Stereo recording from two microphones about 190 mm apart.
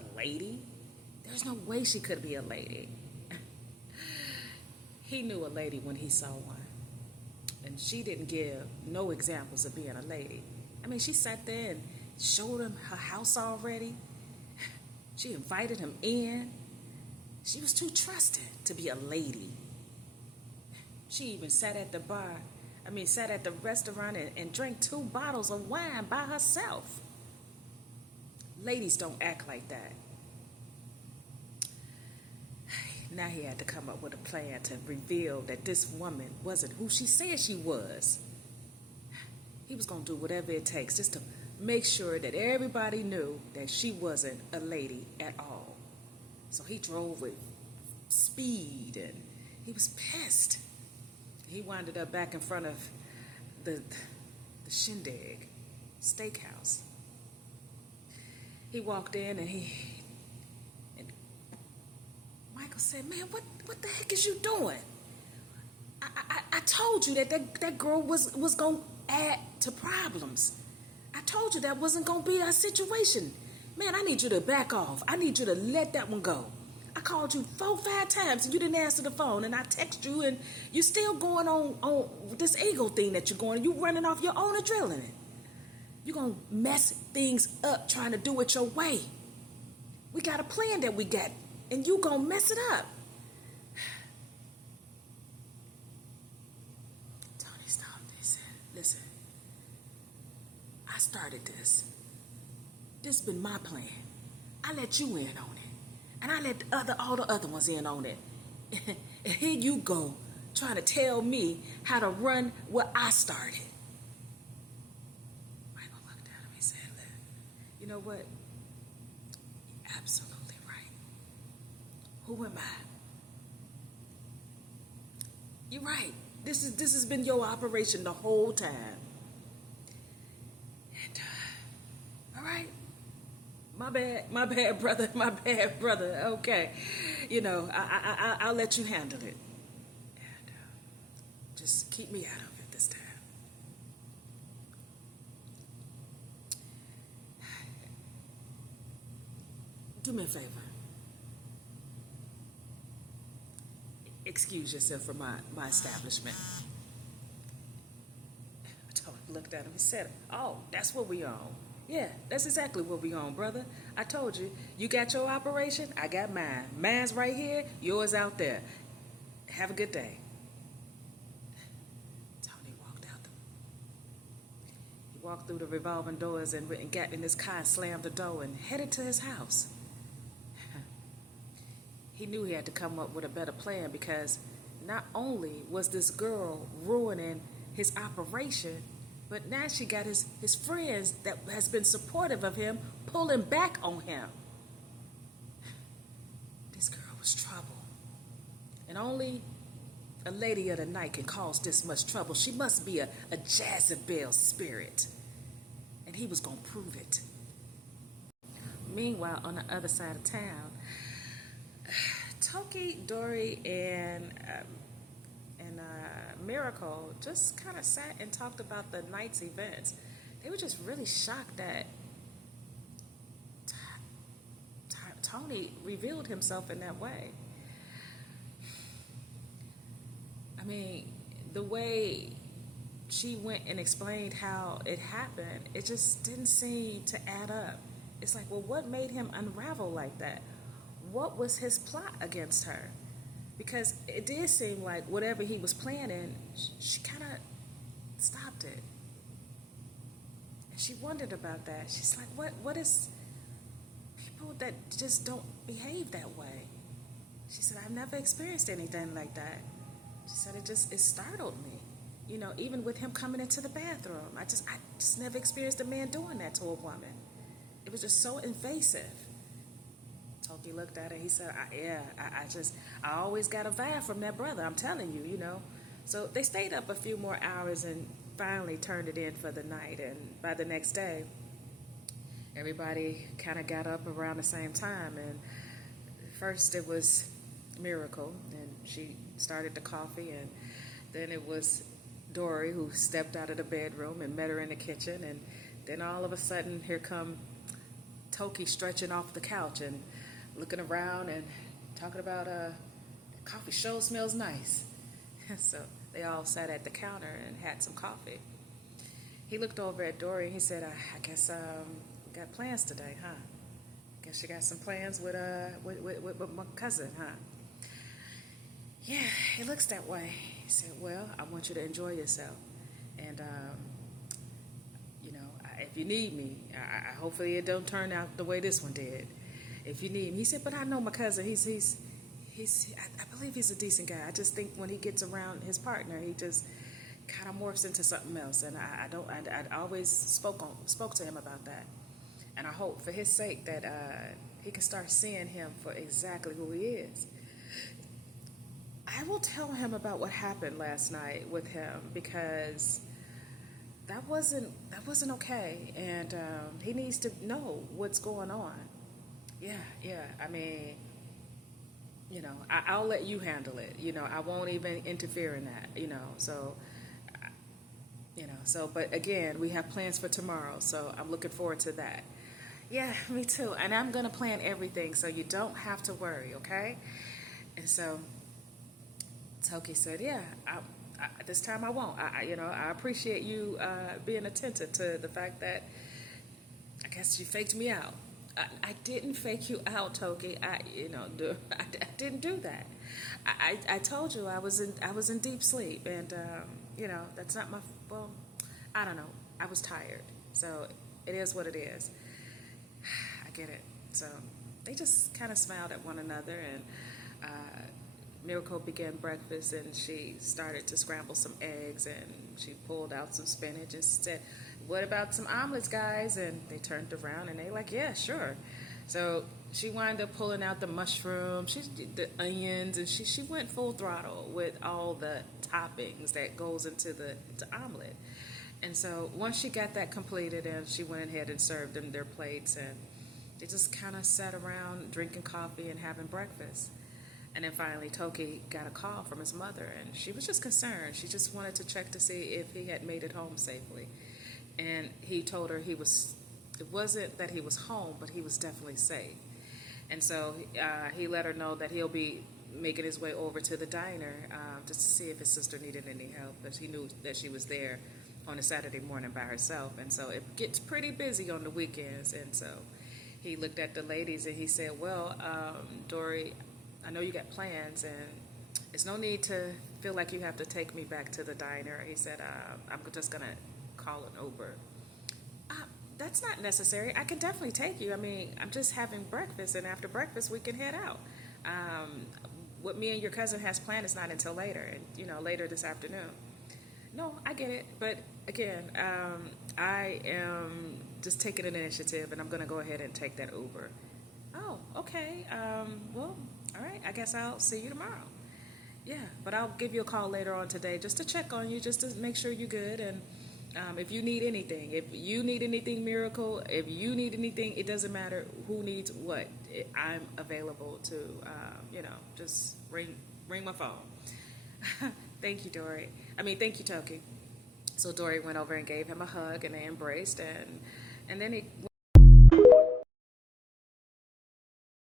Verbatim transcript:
lady? There's no way she could be a lady. He knew a lady when he saw one. And she didn't give no examples of being a lady. I mean, she sat there and showed him her house already. She invited him in. She was too trusting to be a lady. She even sat at the bar, I mean, sat at the restaurant and, and drank two bottles of wine by herself. Ladies don't act like that. Now he had to come up with a plan to reveal that this woman wasn't who she said she was. He was going to do whatever it takes just to make sure that everybody knew that she wasn't a lady at all. So he drove with speed and he was pissed. He wound up back in front of the, the Shindig Steakhouse. He walked in and he, and Michael said, man, what, what the heck is you doing? I, I, I told you that, that that girl was, was going to add to problems. I told you that wasn't going to be a situation. Man, I need you to back off. I need you to let that one go. I called you four, five times and you didn't answer the phone, and I text you and you still going on, on this ego thing that you're going, you running off your own adrenaline. You're going to mess things up trying to do it your way. We got a plan that we got, and you going to mess it up. Tony stopped. He said, listen, I started this. This has been my plan. I let you in on it. And I let the other, all the other ones in on it. And here you go, trying to tell me how to run what I started. Michael looked at him. He said, you know what? You're absolutely right. Who am I? You're right. This is this has been your operation the whole time. And, uh, all right. My bad, my bad, brother, my bad, brother. Okay, you know, I, I, I, I'll let you handle it. And uh, just keep me out of it this time. Do me a favor. Excuse yourself from my, my establishment. Tony looked at him and said, oh, that's what we on. Yeah, that's exactly what we on, brother. I told you, you got your operation, I got mine. Mine's right here, yours out there. Have a good day. Tony walked out. The, he walked through the revolving doors and, and got in his car and slammed the door and headed to his house. He knew he had to come up with a better plan because not only was this girl ruining his operation, but now she got his, his friends that has been supportive of him pulling back on him. This girl was trouble. And only a lady of the night can cause this much trouble. She must be a, a Jezebel spirit. And he was going to prove it. Meanwhile, on the other side of town, Toki, Dory, and... Um, and uh, Miracle just kind of sat and talked about the night's events. They were just really shocked that t t Tony revealed himself in that way. I mean, the way she went and explained how it happened, it just didn't seem to add up. It's like, well, what made him unravel like that? What was his plot against her? Because it did seem like whatever he was planning, she kind of stopped it. And she wondered about that. She's like, what, what is people that just don't behave that way? She said, I've never experienced anything like that. She said, it just, it startled me. You know, even with him coming into the bathroom, I just, I just never experienced a man doing that to a woman. It was just so invasive. Toki looked at it. He said, I, yeah, I, I just, I always got a vibe from that brother. I'm telling you, you know. So they stayed up a few more hours and finally turned it in for the night. And by the next day, everybody kind of got up around the same time. And first it was Miracle, and she started the coffee. And then it was Dory, who stepped out of the bedroom and met her in the kitchen. And then all of a sudden, here come Toki stretching off the couch and looking around and talking about uh, the coffee sure smells nice. So they all sat at the counter and had some coffee. He looked over at Dory and he said, I, I guess um, we got plans today, huh? Guess you got some plans with, uh, with, with, with my cousin, huh? Yeah, it looks that way. He said, well, I want you to enjoy yourself. And, um, you know, if you need me, I, I, hopefully it don't turn out the way this one did. If you need me. He said, but I know my cousin. He's, he's, he's I, I believe he's a decent guy. I just think when he gets around his partner, he just kind of morphs into something else. And I, I don't, I, I always spoke on, spoke to him about that. And I hope for his sake that uh, he can start seeing him for exactly who he is. I will tell him about what happened last night with him, because that wasn't that wasn't okay, and um, he needs to know what's going on. Yeah, yeah. I mean, you know, I, I'll let you handle it. You know, I won't even interfere in that. You know, so, you know, so. But again, we have plans for tomorrow, so I'm looking forward to that. Yeah, me too. And I'm gonna plan everything, so you don't have to worry. Okay, and so. Toki said, yeah, I, I, this time I won't. I, you know, I appreciate you uh, being attentive to the fact that I guess you faked me out. I, I didn't fake you out, Toki. I, you know, do, I, I didn't do that. I, I, I told you I was in, I was in deep sleep, and um, you know, that's not my. Well, I don't know. I was tired, so it is what it is. I get it. So they just kind of smiled at one another, and. Uh, Miracle began breakfast, and she started to scramble some eggs, and she pulled out some spinach and said, what about some omelets, guys? And they turned around and they like, yeah, sure. So she wound up pulling out the mushrooms, she did the onions, and she, she went full throttle with all the toppings that goes into the, the omelet. And so once she got that completed, and she went ahead and served them their plates, and they just kind of sat around drinking coffee and having breakfast. And then finally, Toki got a call from his mother, and she was just concerned. She just wanted to check to see if he had made it home safely. And he told her he was, it wasn't that he was home, but he was definitely safe. And so uh, he let her know that he'll be making his way over to the diner um, just to see if his sister needed any help, because he knew that she was there on a Saturday morning by herself. And so it gets pretty busy on the weekends. And so he looked at the ladies and he said, well, um, Dory, I know you got plans, and there's no need to feel like you have to take me back to the diner. He said, uh, I'm just going to call an Uber. Uh, that's not necessary. I can definitely take you. I mean, I'm just having breakfast, and after breakfast, we can head out. Um, what me and your cousin has planned is not until later, and you know, later this afternoon. No, I get it. But again, um, I am just taking an initiative, and I'm going to go ahead and take that Uber. Oh, okay. Um, well, all right. I guess I'll see you tomorrow. Yeah, but I'll give you a call later on today just to check on you, just to make sure you're good. And um, if you need anything, if you need anything, Miracle, if you need anything, it doesn't matter who needs what. It, I'm available to, um, you know, just ring ring my phone. Thank you, Dory. I mean, thank you, Toki. So Dory went over and gave him a hug, and they embraced, and and then he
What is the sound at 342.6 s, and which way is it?
A woman's voice, 20° right (ahead or behind).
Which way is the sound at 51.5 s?
20° right (ahead or behind).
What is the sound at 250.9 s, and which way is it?
A woman's voice, 20° right (ahead or behind).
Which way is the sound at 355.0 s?
20° right (ahead or behind).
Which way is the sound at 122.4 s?
25° right (ahead or behind).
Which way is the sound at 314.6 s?
15° right (ahead or behind).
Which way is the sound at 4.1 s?
25° right (ahead or behind).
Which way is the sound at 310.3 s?
15° right (ahead or behind).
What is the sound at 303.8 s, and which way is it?
Speech, 20° right (ahead or behind).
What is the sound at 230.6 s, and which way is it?
A man's voice, 25° right (ahead or behind).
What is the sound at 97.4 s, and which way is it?
Whispering, 20° right (ahead or behind).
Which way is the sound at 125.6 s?
20° right (ahead or behind).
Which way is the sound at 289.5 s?
15° right (ahead or behind).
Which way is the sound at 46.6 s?
20° right (ahead or behind).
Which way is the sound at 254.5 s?
20° right (ahead or behind).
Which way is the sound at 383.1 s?
20° right (ahead or behind).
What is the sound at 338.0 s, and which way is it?
A woman's voice, 20° right (ahead or behind).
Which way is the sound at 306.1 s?
20° right (ahead or behind).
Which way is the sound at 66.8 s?
25° right (ahead or behind).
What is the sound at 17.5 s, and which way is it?
Speech, 25° right (ahead or behind).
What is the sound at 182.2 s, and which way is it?
Speech, 25° right (ahead or behind).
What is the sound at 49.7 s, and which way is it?
A woman's voice, 20° right (ahead or behind).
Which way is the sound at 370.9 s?
20° right (ahead or behind).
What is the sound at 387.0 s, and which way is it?
A woman's voice, 25° right (ahead or behind).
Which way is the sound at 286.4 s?
15° right (ahead or behind).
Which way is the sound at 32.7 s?
25° right (ahead or behind).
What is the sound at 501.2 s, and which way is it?
A woman's voice, 20° right (ahead or behind).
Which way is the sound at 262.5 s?
20° right (ahead or behind).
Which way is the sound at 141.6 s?
25° right (ahead or behind).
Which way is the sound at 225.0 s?
15° right (ahead or behind).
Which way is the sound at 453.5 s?
20° right (ahead or behind).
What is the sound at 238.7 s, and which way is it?
A woman's voice, 20° right (ahead or behind).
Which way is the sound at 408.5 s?
20° right (ahead or behind).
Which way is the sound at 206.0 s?
25° right (ahead or behind).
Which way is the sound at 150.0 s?
30° right (ahead or behind).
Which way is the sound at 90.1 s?
20° right (ahead or behind).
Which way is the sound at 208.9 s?
20° right (ahead or behind).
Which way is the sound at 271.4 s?
10° right (ahead or behind).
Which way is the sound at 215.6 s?
10° right (ahead or behind).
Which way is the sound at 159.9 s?
15° right (ahead or behind).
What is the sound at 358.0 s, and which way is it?
Speech, 25° right (ahead or behind).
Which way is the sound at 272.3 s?
25° right (ahead or behind).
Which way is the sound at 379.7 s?
20° right (ahead or behind).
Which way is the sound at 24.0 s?
20° right (ahead or behind).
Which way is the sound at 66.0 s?
25° right (ahead or behind).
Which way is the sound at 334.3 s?
20° right (ahead or behind).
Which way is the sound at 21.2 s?
30° right (ahead or behind).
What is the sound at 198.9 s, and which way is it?
A woman's voice, 20° right (ahead or behind).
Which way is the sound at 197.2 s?
25° right (ahead or behind).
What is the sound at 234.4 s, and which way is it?
Speech, 10° right (ahead or behind).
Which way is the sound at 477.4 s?
25° right (ahead or behind).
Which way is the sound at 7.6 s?
25° right (ahead or behind).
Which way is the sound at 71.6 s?
20° right (ahead or behind).